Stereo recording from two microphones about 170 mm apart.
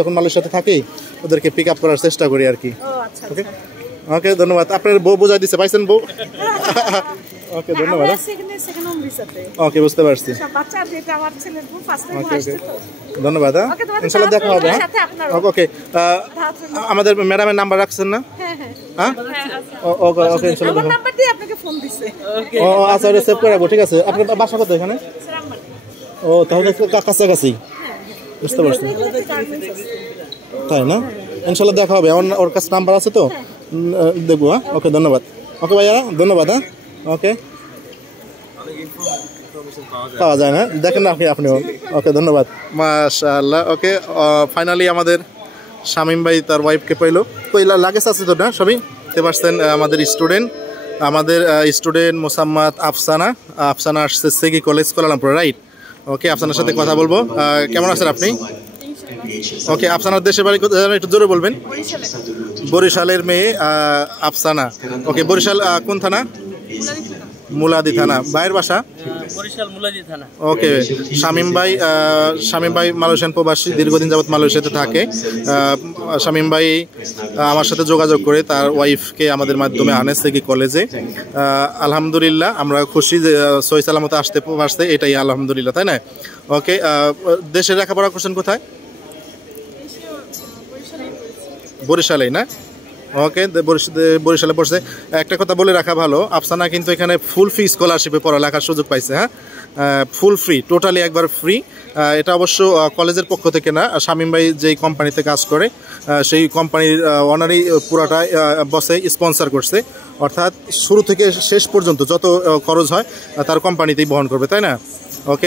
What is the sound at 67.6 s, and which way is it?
Speech, 15° right (ahead or behind).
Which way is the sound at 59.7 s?
5° right (ahead or behind).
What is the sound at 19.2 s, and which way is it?
Speech, 5° right (ahead or behind).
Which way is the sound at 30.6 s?
40° right (ahead or behind).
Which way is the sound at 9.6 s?
15° right (ahead or behind).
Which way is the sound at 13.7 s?
60° right (ahead or behind).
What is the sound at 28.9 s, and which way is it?
Speech, 25° right (ahead or behind).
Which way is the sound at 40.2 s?
20° right (ahead or behind).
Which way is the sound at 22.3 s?
10° right (ahead or behind).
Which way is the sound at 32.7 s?
30° right (ahead or behind).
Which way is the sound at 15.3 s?
15° right (ahead or behind).